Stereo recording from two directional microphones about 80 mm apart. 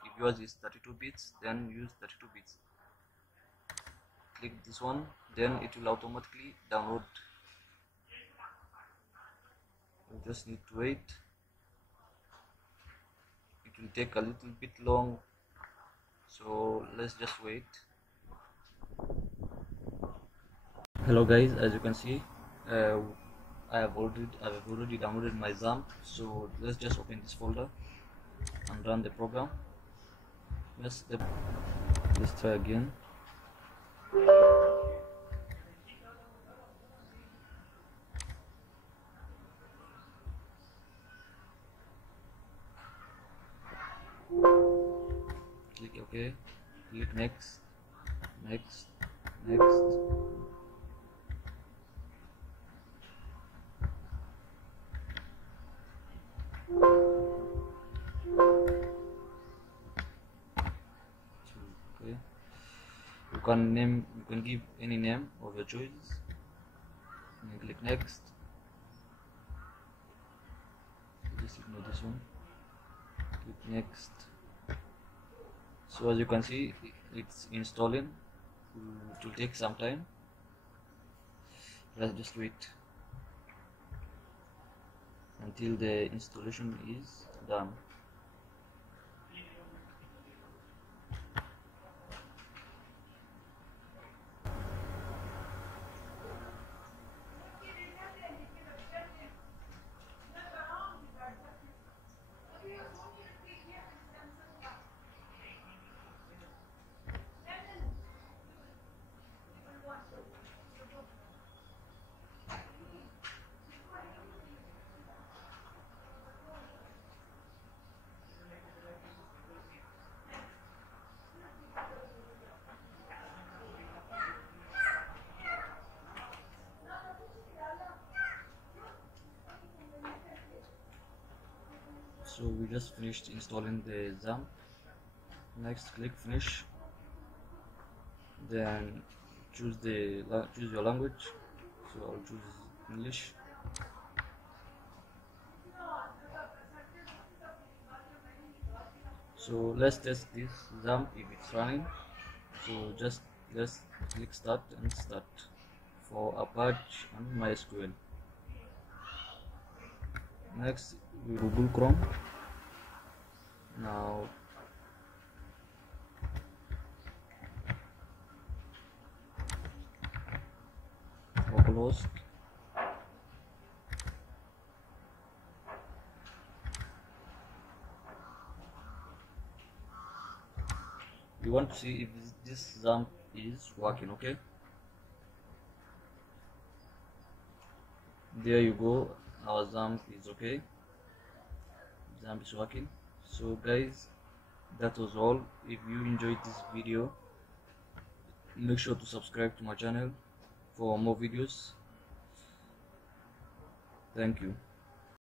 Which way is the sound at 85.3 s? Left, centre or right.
Centre.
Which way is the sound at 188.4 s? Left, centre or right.
Centre.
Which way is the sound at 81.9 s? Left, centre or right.
Centre.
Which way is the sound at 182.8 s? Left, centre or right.
Centre.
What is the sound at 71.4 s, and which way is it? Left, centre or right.
Speech, centre.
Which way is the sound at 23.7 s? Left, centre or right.
Centre.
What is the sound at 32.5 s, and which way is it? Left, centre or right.
Speech, centre.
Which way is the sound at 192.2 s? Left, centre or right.
Centre.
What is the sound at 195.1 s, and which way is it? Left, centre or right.
Speech, centre.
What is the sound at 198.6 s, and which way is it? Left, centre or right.
Speech, centre.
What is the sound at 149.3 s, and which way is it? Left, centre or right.
Speech, centre.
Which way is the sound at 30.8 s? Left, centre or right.
Centre.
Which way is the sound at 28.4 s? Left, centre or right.
Centre.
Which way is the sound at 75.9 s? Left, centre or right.
Centre.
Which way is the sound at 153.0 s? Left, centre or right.
Centre.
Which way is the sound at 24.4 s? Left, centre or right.
Centre.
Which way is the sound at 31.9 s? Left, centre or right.
Centre.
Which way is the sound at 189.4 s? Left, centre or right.
Centre.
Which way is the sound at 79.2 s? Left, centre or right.
Centre.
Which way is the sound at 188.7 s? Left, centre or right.
Left.